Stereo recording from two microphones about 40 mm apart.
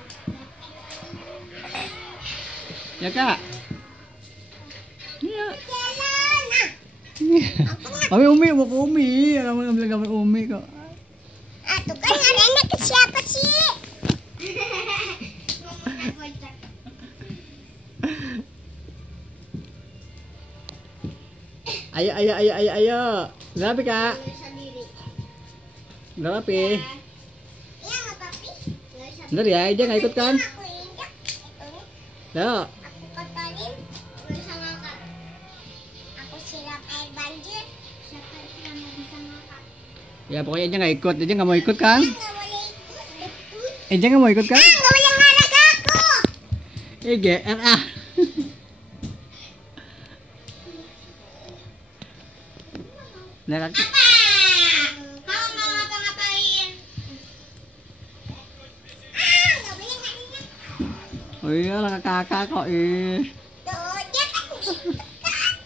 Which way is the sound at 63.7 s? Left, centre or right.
Left.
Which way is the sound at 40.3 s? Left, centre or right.
Centre.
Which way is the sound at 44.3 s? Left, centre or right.
Right.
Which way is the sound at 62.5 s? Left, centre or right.
Left.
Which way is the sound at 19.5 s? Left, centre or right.
Right.